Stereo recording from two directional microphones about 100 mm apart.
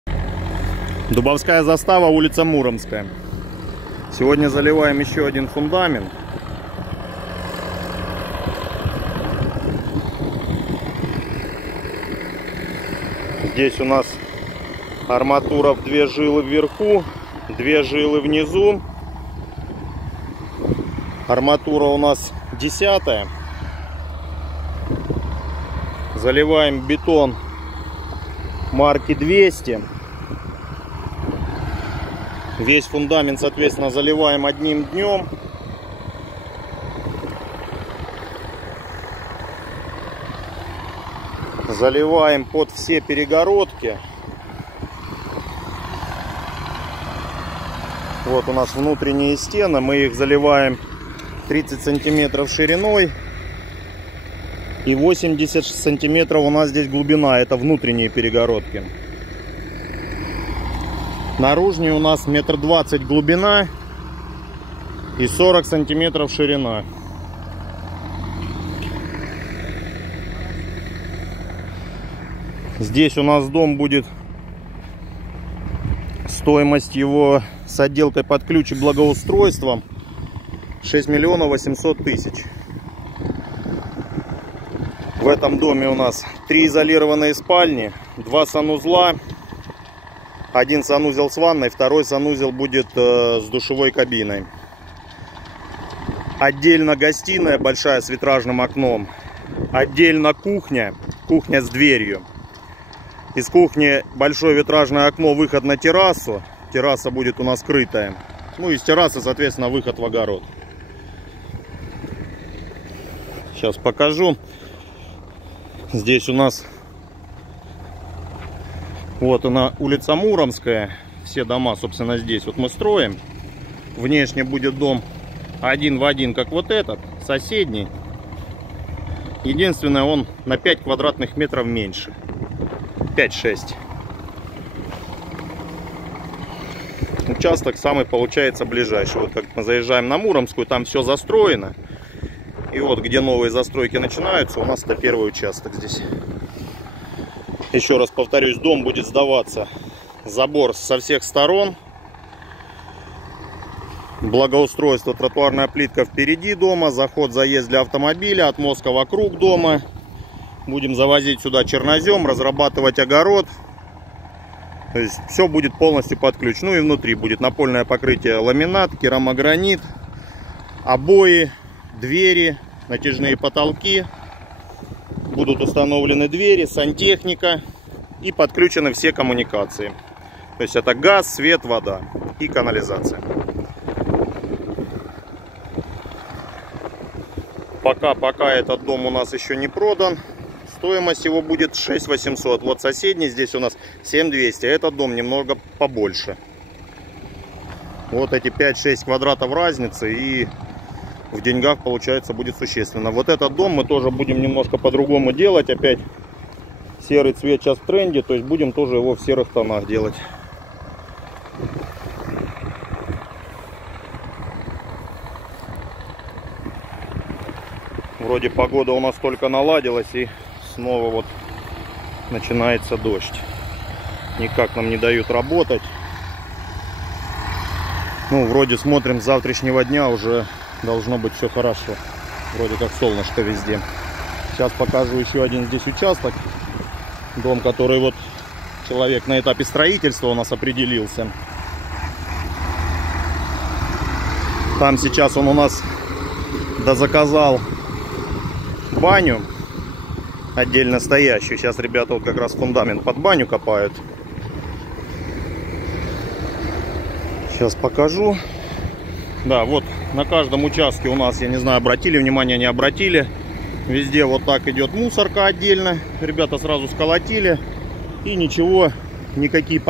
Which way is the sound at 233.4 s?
40° right (ahead or behind).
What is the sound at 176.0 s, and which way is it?
Speech, 90° right.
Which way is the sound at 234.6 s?
45° right (ahead or behind).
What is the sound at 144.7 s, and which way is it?
Speech, 50° right (ahead or behind).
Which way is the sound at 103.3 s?
30° right (ahead or behind).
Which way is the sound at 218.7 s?
30° left (ahead or behind).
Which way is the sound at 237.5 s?
70° right (ahead or behind).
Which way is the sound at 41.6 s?
40° right (ahead or behind).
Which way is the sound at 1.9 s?
45° right (ahead or behind).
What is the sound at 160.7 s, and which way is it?
Speech, 90° right.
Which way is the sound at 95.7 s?
5° right (ahead or behind).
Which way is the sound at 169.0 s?
45° right (ahead or behind).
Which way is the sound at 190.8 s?
50° right (ahead or behind).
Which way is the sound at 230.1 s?
50° right (ahead or behind).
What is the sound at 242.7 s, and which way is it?
Vehicle, 40° left (ahead or behind).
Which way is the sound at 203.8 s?
10° left (ahead or behind).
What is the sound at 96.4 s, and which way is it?
Speech, 35° right (ahead or behind).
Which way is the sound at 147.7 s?
85° right.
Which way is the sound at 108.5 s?
50° right (ahead or behind).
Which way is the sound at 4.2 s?
30° right (ahead or behind).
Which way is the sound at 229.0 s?
30° right (ahead or behind).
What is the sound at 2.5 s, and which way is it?
Speech, 35° right (ahead or behind).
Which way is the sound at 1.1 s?
80° right.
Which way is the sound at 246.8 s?
35° right (ahead or behind).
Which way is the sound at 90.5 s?
35° right (ahead or behind).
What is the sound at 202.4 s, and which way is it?
Speech, 40° right (ahead or behind).